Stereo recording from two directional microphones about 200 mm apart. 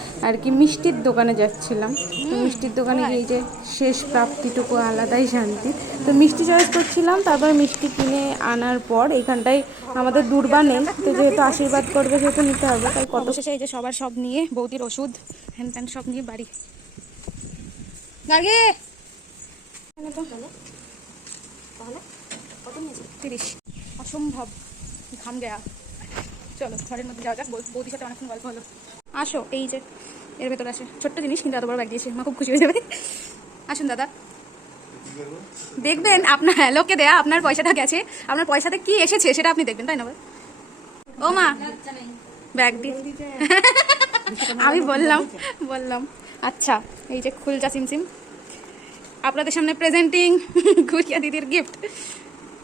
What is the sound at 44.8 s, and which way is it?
A woman's voice, 5° left (ahead or behind).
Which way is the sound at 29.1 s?
5° left (ahead or behind).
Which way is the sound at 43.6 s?
20° left (ahead or behind).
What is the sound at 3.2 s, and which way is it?
A woman's voice, 20° right (ahead or behind).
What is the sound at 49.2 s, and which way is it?
A woman's voice, centre (ahead or behind).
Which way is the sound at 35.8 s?
10° left (ahead or behind).